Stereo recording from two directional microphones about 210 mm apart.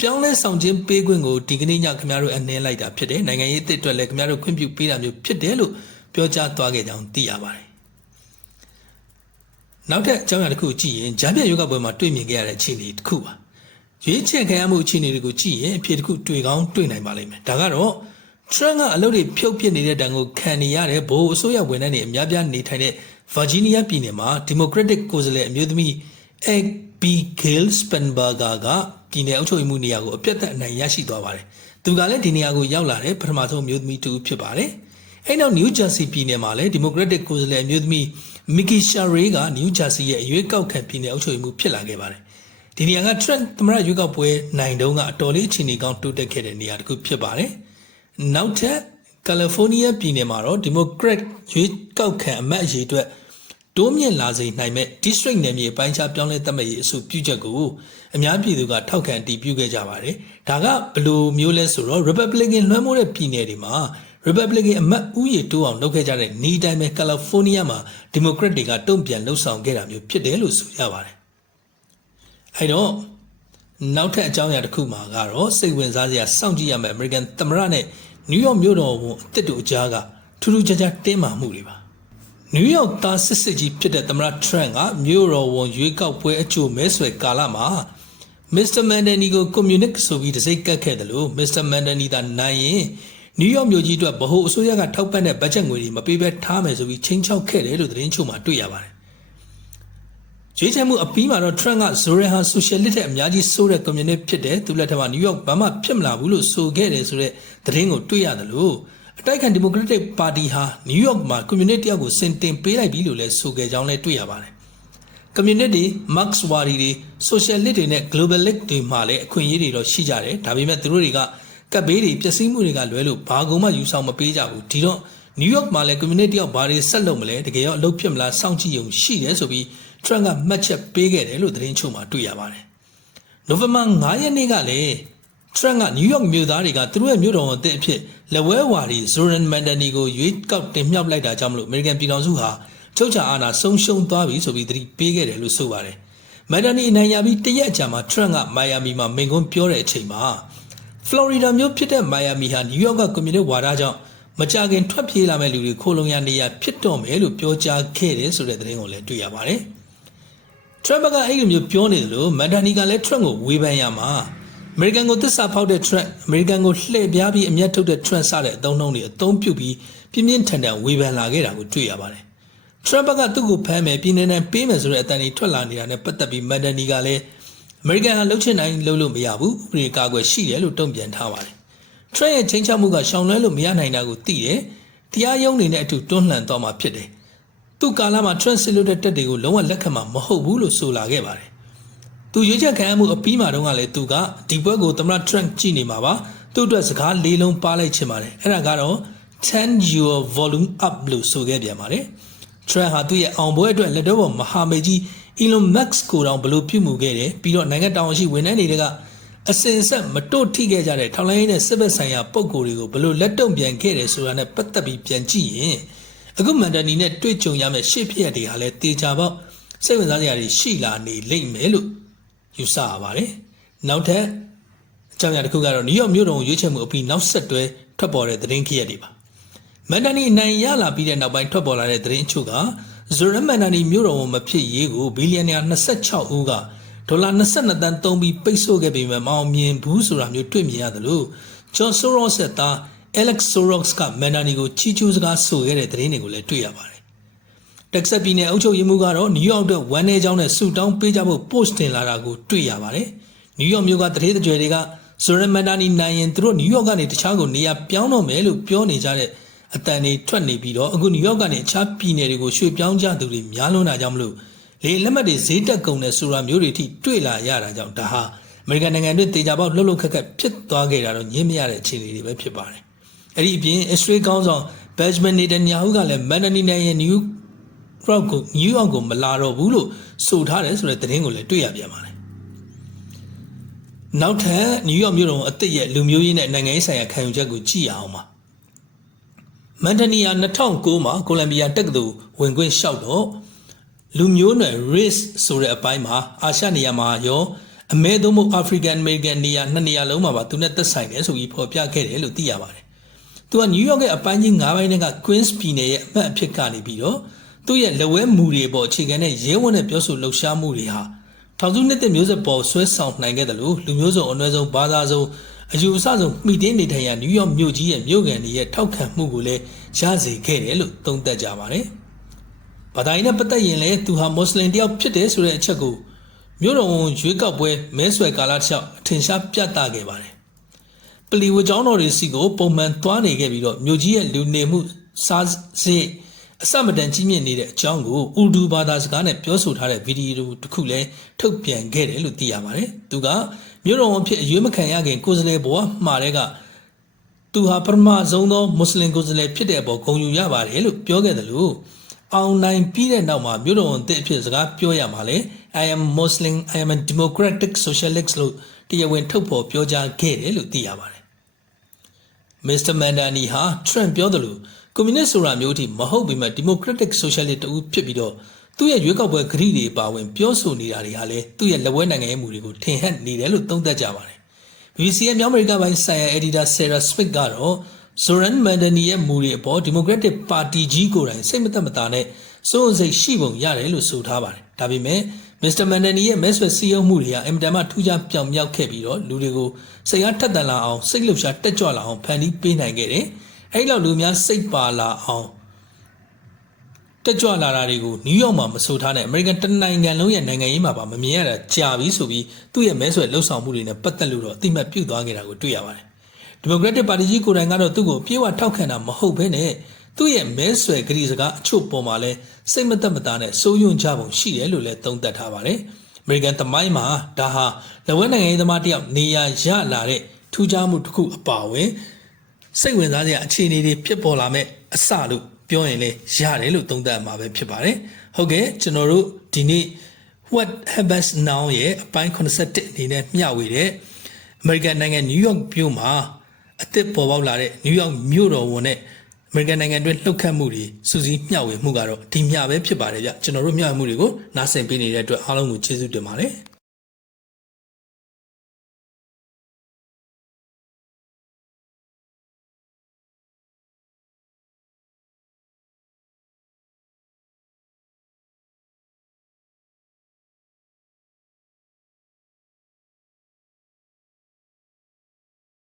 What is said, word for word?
ပြောင်းလဲဆောင်ခြင်းပေးခွင့်ကိုဒီကနေ့ညခင်ဗျားတို့အနှင်းလိုက်တာဖြစ်တယ်နိုင်ငံရေးအသစ်အတွက်လည်းခင်ဗျားတို့ခွင့်ပြုပေးတာမျိုးဖြစ်တယ်လို့ပြောကြားသွားခဲ့ကြောင်းသိရပါတယ်နောက်ထပ်အကြောင်းအရာတစ်ခုကြည့်ရင်ဂျမ်းပြရွေးကောက်ပွဲမှာတွေ့မြင်ခဲ့ရတဲ့အခြေအနေတစ်ခုပါရွေးချယ်ခံရမှုအခြေအနေတွေကိုကြည့်ရင်အဖြစ်တစ်ခုတွေ့ကောင်းတွေ့နိုင်ပါလိမ့်မယ်ဒါကတော့ Trump ကအလုပ်တွေဖြုတ်ပစ်နေတဲ့တန်ကိုခံနေရတဲ့ဘိုးအစိုးရဝန်ထမ်းတွေအများပြားနေထိုင်တဲ့ Virginia ပြည်နယ်မှာ Democratic ကိုယ်စားလှယ်အမျိုးသမီး Abigail Spanberger ကပြည်နယ်အုပ်ချုပ်ရေးမှူးနေရာကိုအပြတ်သက်အနိုင်ရရှိသွားပါတယ်သူကလည်းဒီနေရာကိုရောက်လာတဲ့ပထမဆုံးအမျိုးသမီးတူဖြစ်ပါတယ်အဲ့နောက် New Jersey ပြည်နယ်မှာလည်း Democratic ကိုယ်စားလှယ်အမျိုးသမီး Mickey Sherry က New Jersey ရဲ့အရွေးကောက်ခံပြည်နယ်အုပ်ချုပ်ရေးမှူးဖြစ်လာခဲ့ပါတယ်ဒီနေရာက Trump သမ္မတရွေးကောက်ပွဲနိုင်တုန်းကအတော်လေးအခြေအနေကောင်းတိုးတက်ခဲ့တဲ့နေရာတစ်ခုဖြစ်ပါတယ်နောက်ထပ် California ပြည်နယ်မှာတော့ Democrat ရွေးကောက်ခံအမတ်အရေးအတွက်တိုးမြင့်လာစေနိုင်မဲ့ district နယ်မြေအပိုင်းခြားပြောင်းလဲသတ်မှတ်ရေးအဆိုပြုချက်ကိုအများပြည်သူကထောက်ခံအတည်ပြုခဲ့ကြပါတယ်ဒါကဘယ်လိုမျိုးလဲဆိုတော့ Republican လွှမ်းမိုးတဲ့ပြည်နယ်တွေမှာ Republican အမတ်ဦးရေတိုးအောင်လုပ်ခဲ့ကြတဲ့နေတိုင်းပဲ California မှာ Democrat တွေကတုံ့ပြန်လှုပ်ဆောင်ခဲ့တာမျိုးဖြစ်တယ်လို့ဆိုရပါတယ်အဲ့တော့နောက်ထပ်အကြောင်းအရာတစ်ခုမှာကတော့စိတ်ဝင်စားစရာစောင့်ကြည့်ရမယ့် American သမ္မတနဲ့ New York မြို့တော်ဝန်အသစ်တို့အကြားကထူးထူးခြားခြားတင်းမာမှုတွေပါNew York သားစစ်စစ်ကြီးဖြစ်တဲ့သမ္မတ Trump ကမြို့တော်ဝန်ရွေးကောက်ပွဲအချို့မဲဆွယ်ကာလမှာ Mister Mandani ကို communique ဆိုပြီးတစိမ့်ကတ်ခဲ့တယ်လို့ Mister Mandani သာနိုင်ရင် New York မြို့ကြီးအတွက်ဗဟိုအစိုးရကထောက်ပံ့တဲ့ဘတ်ဂျက်ငွေတွေမပေးဘဲထားမယ်ဆိုပြီးချင်းချောက်ခဲ့တယ်လို့သတင်းချို့မှာတွေ့ရပါတယ်ရွေးချယ်မှုအပြီးမှာတော့ Trump က Zoran ဟာ socialist တဲ့အများကြီးဆိုးတဲ့ communist ဖြစ်တယ်သူလက်ထက်မှာ New York ဘာမှဖြစ်မလာဘူးလို့ဆိုခဲ့တယ်ဆိုတဲ့သတင်းကိုတွေ့ရတယ်လို့အတိုက်ခံ Democratic Party ဟာ New York မှာ communist တယောက်ကိုစင်တင်ပေးလိုက်ပြီလို့လည်းဆိုခဲ့ကြောင်းလည်းတွေ့ရပါတယ်။ communist တွေ Marxist တွေ socialist တွေနဲ့ globalist တွေမှာလည်းအခွင့်အရေးတွေတော့ရှိကြတယ်ဒါပေမဲ့သူတို့တွေကကပ်ဘေးတွေပျက်စီးမှုတွေကလွဲလို့ဘာကုန်မှယူဆောင်မပေးကြဘူးဒီတော့ New York မှာလည်း communist တယောက်ဘာတွေဆက်လုပ်မလဲတကယ်ရောအလုပ်ဖြစ်မလားစောင့်ကြည့်ရုံရှိတယ်ဆိုပြီး Trump ကမှတ်ချက်ပေးခဲ့တယ်လို့သတင်းချို့မှာတွေ့ရပါတယ်။ November ၅ ရက်နေ့ကလည်း Trump က New York မြို့သားတွေကသူတို့ရဲ့မြို့တော်ဝန်အသစ်အဖြစ်လက်ဝဲဝါဒီ Zoran Mandani ကိုရွေးကောက်တင်မြှောက်လိုက်တာကြောင့်မလို့ American ပြည်တော်စုဟာချုပ်ချာအာဏာဆုံးရှုံးသွားပြီဆိုပြီးသတိပေးခဲ့တယ်လို့ဆိုပါတယ်။ Mandani အနိုင်ရပြီးတရက်အကြာမှာ Trump က Miami မှာမိန့်ခွန်းပြောတဲ့အချိန်မှာ Florida မြို့ဖြစ်တဲ့ Miami ဟာ New York က communist ဝါဒကြောင့်မကြခင်ထွက်ပြေးလာမဲ့လူတွေခိုလုံရနေရဖြစ်တော့မယ်လို့ပြောကြားခဲ့တယ်ဆိုတဲ့သတင်းကိုလည်းတွေ့ရပါတယ်။ Trump ကအဲ့လိုမျိုးပြောနေတယ်လို့ Mandani ကလည်း Trump ကိုဝေဖန်ရမှာAmerican ကိုသစ္စာဖောက်တဲ့ Trump American ကိုလှည့်ပြားပြီးအမျက်ထုတ်တဲ့ Trump စတဲ့အသုံးနှုန်းတွေအသုံးပြုပြီးပြင်းပြင်းထန်ထန်ဝေဖန်လာခဲ့တာကိုတွေ့ရပါတယ်။ Trump ကသူ့ကိုဖမ်းမယ်ပြည်နယ်နဲ့ပေးမယ်ဆိုတဲ့အတန်ကြီးထွက်လာနေတာနဲ့ပတ်သက်ပြီး Mandani ကလည်း American ဟာလှုပ်ချင်တိုင်းလှုပ်လို့မရဘူးဥပဒေကာကွယ်ရှိတယ်လို့တုံ့ပြန်ထားပါတယ်။ Trump ရဲ့ချင်းချောက်မှုကရှောင်လွှဲလို့မရနိုင်တာကိုသိတယ်။တရားရုံးတွေနဲ့အတူတွန်းလှန်သွားမှာဖြစ်တယ်။သူ့ကာလမှာ Trump စစ်လို့တဲ့တက်တွေကိုလုံးဝလက်ခံမှာမဟုတ်ဘူးလို့ဆိုလာခဲ့ပါတယ်။သူရွေးချယ်ခံရမှုအပြီးမှာတော့ကလည်းသူကဒီဘွဲကိုသမ္မတ Trump ကြည့်နေမှာပါသူ့အတွက်စကားလေးလုံးပါလိုက်ချင်ပါတယ်အဲ့ဒါကတော့ turn your volume up လို့ဆိုခဲ့ပြန်ပါတယ် Trump ဟာသူ့ရဲ့အောင်ပွဲအတွက်လက်တော့ပေါ်မဟာမိတ်ကြီး Elon Musk ကိုတောင်ဘလို့ပြုမှုခဲ့တယ်ပြီးတော့နိုင်ငံတောင်ရှိဝန်ထမ်းတွေကအစင်ဆက်မတို့ထိခဲ့ကြတဲ့ထောင်လိုင်းနဲ့စစ်ဘက်ဆိုင်ရာပုံကိုယ်တွေကိုဘလို့လက်တုံ့ပြန်ခဲ့တယ်ဆိုတာနဲ့ပတ်သက်ပြီးပြန်ကြည့်ရင်အခု Mandani နဲ့တွေ့ကြုံရမယ့်ရှေ့ဖြစ်ရတွေဟာလည်းတေချာပေါက်စိတ်ဝင်စားစရာတွေရှိလာနေလိမ့်မယ်လို့ယူဆရပါတယ်နောက်ထပ်အကြောင်းအရာတစ်ခုကတော့ New York မြို့တော်ရွေးချယ်မှုအပြီးနောက်ဆက်တွဲထွက်ပေါ်တဲ့သတင်းခရီးတွေပါ Mandani နိုင်ရလာပြီးတဲ့နောက်ပိုင်းထွက်ပေါ်လာတဲ့သတင်းအချို့က Zoran Mandani မြို့တော်ဝန်မဖြစ်ရေးကိုဘီလီယံနာ၂၆ဦးကဒေါ်လာ၂၂သန်းသုံးပြီးပိတ်ဆို့ခဲ့ပြီးမှမအောင်မြင်ဘူးဆိုတာမျိုးတွေ့မြင်ရတယ်လို့ George Soros ရဲ့သား Alex Soros က Mandani ကိုချီးကျူးစကားဆိုခဲ့တဲ့သတင်းတွေကိုလည်းတွေ့ရပါတယ် တက်ဆက်ပြည်နယ်အုပ်ချုပ်ရေးမှူးကတော့နယူးယောက်အတွက်ဝမ်းနည်းကြောင်းနဲ့ဆူတောင်းပေးကြဖို့ post တင်လာတာကိုတွေ့ရပါတယ်။နယူးယောက်မြို့ကတရေတကြွယ်တွေကဆိုရမန်ဒါနီနိုင်ရင်သူတို့နယူးယောက်ကနေတခြားကိုနေရာပြောင်းတော့မယ်လို့ပြောနေကြတဲ့အတန်တွေထွက်နေပြီးတော့အခုနယူးယောက်ကနေအခြားပြည်နယ်တွေကိုရွှေ့ပြောင်းကြသူတွေများလွန်းတာကြောင့်မလို့လေလက်မှတ်တွေဈေးတက်ကုန်တဲ့ဆိုတာမျိုးတွေထိတွေ့လာရတာကြောင့်ဒါဟာအမေရိကန်နိုင်ငံတွင်းတေချာပေါက်လှုပ်လှုပ်ခက်ခက်ဖြစ်သွားခဲ့တာတော့ညင်းမရတဲ့အခြေအနေတွေပဲဖြစ်ပါတယ်။အဲ့ဒီအပြင်အစ္စရေးကောင်းဆောင်ဘက်ဂျမန်နေတန်ယာဟုကလည်းမန်ဒနီနိုင်ရဲ့နယူးယောက်ကိုနယူးယောက်ကိုမလာတော့ဘူးလို့ဆိုထားတယ်ဆိုတဲ့သတင်းကိုလည်းတွေ့ရပြန်ပါတယ်။နောက်ထပ်နယူးယောက်မြို့တော်အသစ်ရဲ့လူမျိုးရေးနဲ့နိုင်ငံရေးဆိုင်ရာခံယူချက်ကိုကြည့်ရအောင်ပါ။မန်ဒနီယာ၂၀၀၉မှာကိုလံဘီယာတက္ကသိုလ်ဝင်ခွင့်လျှောက်တော့လူမျိုးနွယ် race ဆိုတဲ့အပိုင်းမှာအာရှနေရာမှာရောအမဲသုံးဖို့ African American နေရာနှစ်နေရာလုံးမှာပါသူနဲ့သက်ဆိုင်တယ်ဆိုပြီးဖော်ပြခဲ့တယ်လို့သိရပါတယ်။သူကနယူးယောက်ရဲ့အပိုင်းကြီး၅ပိုင်းက Queens ပြည်နယ်ရဲ့အမှတ်အဖြစ်ကနေပြီးတော့သူ့ရဲ့လက်ဝဲမူတွေပေါ်အခြေခံတဲ့ရဲဝံ့တဲ့ပြောဆိုလှုပ်ရှားမှုတွေဟာထောင်စုနှစ်သက်မျိုးဆက်ပေါ်ဆွဲဆောင်နိုင်ခဲ့တယ်လို့လူမျိုးစုံအနည်းဆုံးဘာသာစုံအယူအဆဆုံးမိတင်းနေထိုင်ရာနယူးယောက်မြို့ကြီးရဲ့မြို့ကန်တွေရဲ့ထောက်ခံမှုကိုလည်းရစေခဲ့တယ်လို့သုံးသပ်ကြပါတယ်။ဘာသာရေးနဲ့ပတ်သက်ရင်လည်းသူဟာမွတ်စလင်တယောက်ဖြစ်တယ်ဆိုတဲ့အချက်ကိုမြို့တော်ဝန်ရွေးကောက်ပွဲမဲဆွယ်ကာလတစ်လျှောက်အထင်ရှားပြသခဲ့ပါတယ်။ပလီဝကျောင်းတော်တွေစီကိုပုံမှန်သွားနေခဲ့ပြီးတော့မြို့ကြီးရဲ့လူနေမှုစားစိတ်အစမတန်ကြီးမြင့်နေတဲ့အကြောင်းကိုအူဒူဘာသာစကားနဲ့ပြောဆိုထားတဲ့ဗီဒီယိုတစ်ခုလည်းထုတ်ပြန်ခဲ့တယ်လို့သိရပါတယ်။သူကမြို့တော်ဝန်ဖြစ်အရွေးမခံရခင်ကိုယ်စားလှယ်ဘဝမှာတဲ့ကသူဟာပထမဆုံးသောမွတ်စလင်ကိုယ်စားလှယ်ဖြစ်တဲ့အပေါ်ဂုဏ်ယူရပါတယ်လို့ပြောခဲ့တယ်လို့အောင်နိုင်ပြီးတဲ့နောက်မှာမြို့တော်ဝန်တစ်အဖြစ်စကားပြောရမှာလေ I am Muslim I am a democratic socialist လို့တရားဝင်ထုတ်ဖော်ပြောကြားခဲ့တယ်လို့သိရပါတယ်။ Mister Mandani ဟာ Trump ပြောတယ်လို့ကွန်မြူနစ်ဆိုတာမျိုးထိမဟုတ်ပေမဲ့ democratic socialist တူဖြစ်ပြီးတော့သူ့ရဲ့ရွေးကောက်ပွဲဂရိတွေပါဝင်ပြောဆိုနေတာတွေဟာလည်းသူ့ရဲ့လက်ဝဲနိုင်ငံရေးမူတွေကိုထင်ဟပ်နေတယ်လို့သုံးသပ်ကြပါတယ်။ B B C ရဲ့မြောက်အမေရိကပိုင်းဆိုင်ရာ editor Sarah Smith ကတော့ Zoran Mandani ရဲ့မူတွေအပေါ် Democratic Party ကြီးကိုယ်တိုင်စိတ်မသက်မသာနဲ့စိုးရိမ်စိတ်ရှိပုံရတယ်လို့ဆိုထားပါတယ်။ဒါပေမဲ့ Mister Mandani ရဲ့မဲဆွယ်စည်းရုံးမှုတွေဟာအင်မတန်မှထူးခြားပြောင်မြောက်ခဲ့ပြီးတော့လူတွေကိုစိတ်အားထက်သန်လာအောင်စိတ်လှုပ်ရှားတက်ကြွလာအောင်ဖန်တီးပေးနိုင်ခဲ့တယ်။အဲဒီလောက်လူများစိတ်ပါလာအောင်တက်ကြွလာတာတွေကိုနယူးယောက်မှာမဆိုထားနဲ့အမေရိကန်တနိုင်ငံလုံးရဲ့နိုင်ငံရေးမှာပါမမြင်ရတာကြာပြီဆိုပြီးသူ့ရဲ့မဲဆွယ်လှုပ်ဆောင်မှုတွေနဲ့ပတ်သက်လို့တော့အတိမတ်ပြုတ်သွားခဲ့တာကိုတွေ့ရပါတယ်။ Democratic Party ကြီးကိုယ်တိုင်ကတော့သူ့ကိုပြေဝထောက်ခံတာမဟုတ်ဘဲနဲ့သူ့ရဲ့မဲဆွယ်ဂရီစကားအချို့ပေါ်မှာလဲစိတ်မသက်မသာနဲ့စိုးရွံ့ကြပုံရှိတယ်လို့လည်းသုံးသပ်ထားပါတယ်။ American သမိုင်းမှာဒါဟာလက်ဝဲနိုင်ငံရေးသမားတယောက်နေရာရလာတဲ့ထူးခြားမှုတစ်ခုအပါအဝင်စိတ်ဝင်စားစရာအခြေအနေတွေဖြစ်ပေါ်လာမဲ့အစလို့ပြောရင်လည်းရတယ်လို့သုံးသပ်မှာပဲဖြစ်ပါတယ်။ဟုတ်ကဲ့ကျွန်တော်တို့ဒီနေ့ What Happens Now ရဲ့အပိုင်း၇၁အနေနဲ့မျှဝေတဲ့အမေရိကန်နိုင်ငံနယူးယောက်မြို့မှာအသစ်ပေါ်ပေါက်လာတဲ့နယူးယောက်မြို့တော်ဝန်နဲ့အမေရိကန်နိုင်ငံတွင်းလှုပ်ခတ်မှုတွေစူးစီးမျှဝေမှုကတော့ဒီမျှပဲဖြစ်ပါတယ်ဗျကျွန်တော်တို့မျှဝေမှုတွေကိုနားဆင်ပေးနေတဲ့အတွက်အားလုံးကိုကျေးဇူးတင်ပါတယ်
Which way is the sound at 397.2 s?
30° left (ahead or behind).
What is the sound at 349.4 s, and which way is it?
Speech, 30° left (ahead or behind).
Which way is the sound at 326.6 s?
30° left (ahead or behind).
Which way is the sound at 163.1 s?
35° left (ahead or behind).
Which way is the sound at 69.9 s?
35° left (ahead or behind).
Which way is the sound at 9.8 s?
40° left (ahead or behind).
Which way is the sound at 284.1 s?
30° left (ahead or behind).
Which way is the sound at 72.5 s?
35° left (ahead or behind).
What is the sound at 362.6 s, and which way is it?
A man's voice, 30° left (ahead or behind).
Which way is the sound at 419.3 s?
30° left (ahead or behind).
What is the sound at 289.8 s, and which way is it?
A man's voice, 30° left (ahead or behind).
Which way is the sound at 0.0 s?
40° left (ahead or behind).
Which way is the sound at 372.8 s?
30° left (ahead or behind).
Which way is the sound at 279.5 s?
30° left (ahead or behind).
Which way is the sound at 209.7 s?
35° left (ahead or behind).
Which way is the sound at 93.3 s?
35° left (ahead or behind).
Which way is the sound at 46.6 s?
35° left (ahead or behind).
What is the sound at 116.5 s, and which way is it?
A man's voice, 35° left (ahead or behind).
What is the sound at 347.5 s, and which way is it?
Speech, 30° left (ahead or behind).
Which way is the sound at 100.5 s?
35° left (ahead or behind).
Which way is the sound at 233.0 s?
35° left (ahead or behind).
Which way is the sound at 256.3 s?
30° left (ahead or behind).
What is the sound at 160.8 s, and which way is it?
A man's voice, 35° left (ahead or behind).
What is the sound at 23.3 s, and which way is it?
Speech, 40° left (ahead or behind).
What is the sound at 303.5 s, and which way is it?
A man's voice, 30° left (ahead or behind).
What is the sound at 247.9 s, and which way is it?
Speech, 35° left (ahead or behind).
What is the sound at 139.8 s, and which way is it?
A man's voice, 35° left (ahead or behind).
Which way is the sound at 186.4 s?
35° left (ahead or behind).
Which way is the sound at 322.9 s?
30° left (ahead or behind).